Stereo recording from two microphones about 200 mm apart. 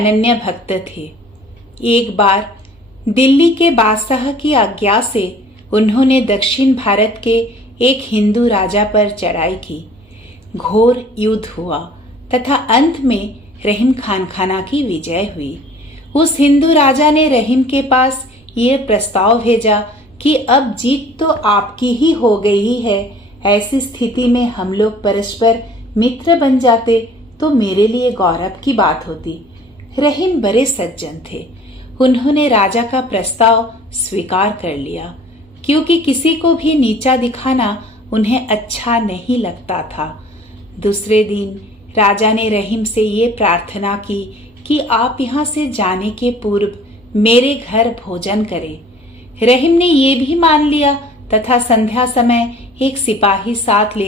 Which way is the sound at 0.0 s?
30° left (ahead or behind).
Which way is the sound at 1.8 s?
25° left (ahead or behind).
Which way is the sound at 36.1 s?
25° left (ahead or behind).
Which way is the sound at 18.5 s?
30° left (ahead or behind).